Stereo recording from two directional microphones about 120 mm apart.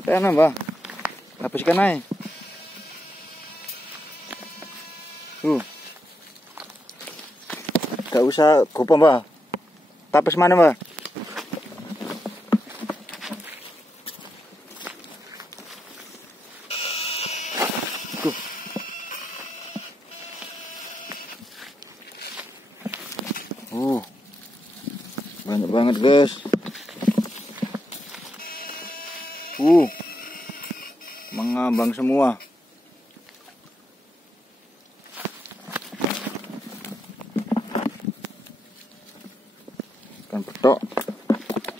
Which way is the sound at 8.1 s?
30° left (ahead or behind).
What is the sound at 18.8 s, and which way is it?
Fire alarm, 35° right (ahead or behind).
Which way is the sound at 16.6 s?
55° left (ahead or behind).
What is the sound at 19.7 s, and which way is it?
Sheep, 20° right (ahead or behind).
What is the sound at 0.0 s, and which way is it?
Speech, 20° left (ahead or behind).